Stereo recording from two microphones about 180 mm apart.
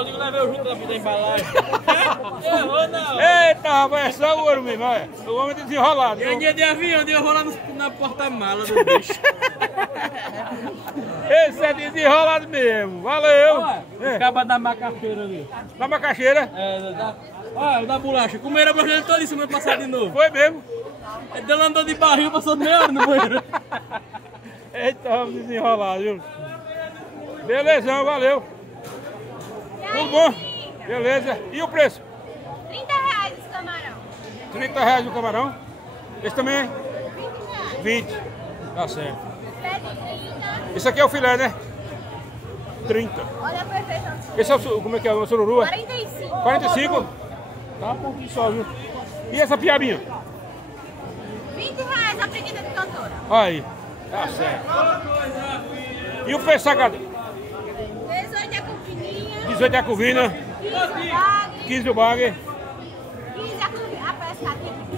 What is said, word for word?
Eu levei o junto da vida embalagem. Errou, não. Eita, rapaz, é só o ouro mesmo, olha. O homem tem desenrolado. Eu ia de avião, eu vou lá no, na porta-mala do bicho. Esse é desenrolado mesmo. Valeu. Olha, é. Acaba da macaxeira ali. Da macaxeira? É, da... Olha, da bolacha. Comeram a bolacha toda em semana passada de novo. Foi mesmo? Ele andou de barril, passou meia hora no banheiro. Eita, vamos desenrolar, viu? Belezão, valeu. Tudo bom? Beleza. E o preço? trinta reais esse camarão. trinta reais o camarão? Esse também é? vinte reais. vinte. Tá certo. Esse aqui é o filé, né? trinta. Olha a perfeição. Esse é o, como é que é? O sururu? quarenta e cinco. quarenta e cinco? Tá um pouquinho só, viu? E essa piabinha? vinte reais a preguiça de cantora. Aí. Tá certo. E o peixe sagado? dezoito é a cupininha. dezoito é a cuvina. quinze o bagre. quinze o bagre. quinze a pescadinha.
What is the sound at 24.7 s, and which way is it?
Speech, 10° right (ahead or behind).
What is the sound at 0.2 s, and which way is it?
A man's voice, 25° right (ahead or behind).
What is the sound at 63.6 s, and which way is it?
Chatter, 10° right (ahead or behind).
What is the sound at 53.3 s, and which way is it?
Speech, centre (ahead or behind).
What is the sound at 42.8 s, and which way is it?
Speech, centre (ahead or behind).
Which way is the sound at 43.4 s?
10° right (ahead or behind).